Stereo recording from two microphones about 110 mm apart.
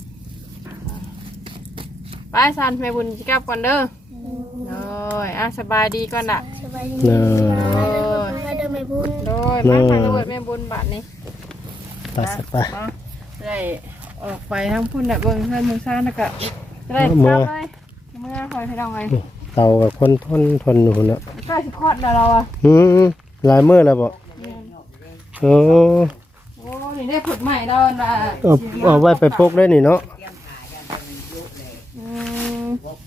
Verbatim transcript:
ไปซันแม่บุญสิกลับก่อนเด้อโดยอ่ะสบายดีก่อนน่ะสบายดีโดยให้เด้อแม่บุญโดยมาทางระเบิดแม่บุญบาดนี้ไปสักไปได้ออกไปทั้งพุ่นน่ะเบิ่งเฮือนเมืองซ่านน่ะก็ได้กลับเลยเมื่อคอยพี่น้องไงเต่ากับคนทนทนอยู่น่ะใกล้สิคลอดแล้วเราอ่ะอืมลายมือแล้วบ่โอ้โอ้นี่ได้ผุดใหม่แล้วน่ะเอาไว้ไปปลูกได้นี่เนาะ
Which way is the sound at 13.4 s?
15° right (ahead or behind).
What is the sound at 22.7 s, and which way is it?
Speech, 25° left (ahead or behind).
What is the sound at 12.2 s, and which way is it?
Speech, 35° left (ahead or behind).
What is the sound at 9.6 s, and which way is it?
Speech, 30° left (ahead or behind).